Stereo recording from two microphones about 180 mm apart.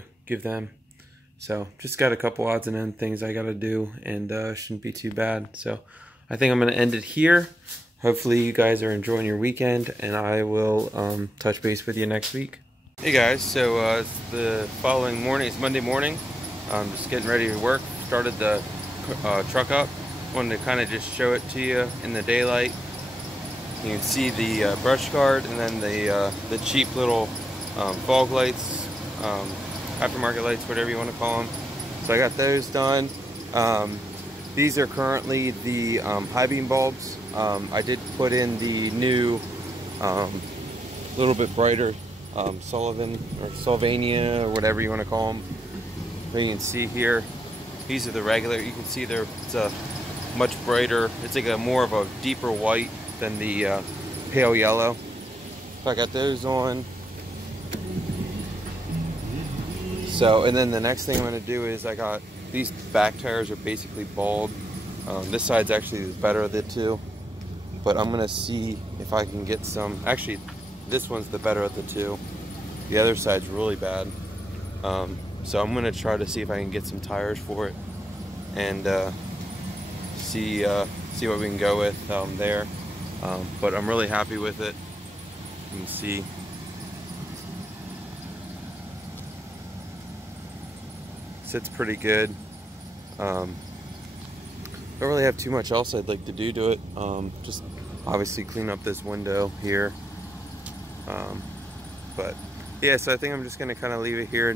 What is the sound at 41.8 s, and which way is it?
Speech, 35° right (ahead or behind).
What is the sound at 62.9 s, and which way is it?
Speech, 5° right (ahead or behind).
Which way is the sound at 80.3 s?
Centre (ahead or behind).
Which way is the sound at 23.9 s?
Centre (ahead or behind).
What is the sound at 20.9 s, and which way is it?
Speech, 5° right (ahead or behind).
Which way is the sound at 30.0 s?
5° right (ahead or behind).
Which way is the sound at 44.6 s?
15° right (ahead or behind).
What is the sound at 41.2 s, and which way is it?
Speech, 35° right (ahead or behind).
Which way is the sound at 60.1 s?
25° right (ahead or behind).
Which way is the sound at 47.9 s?
Centre (ahead or behind).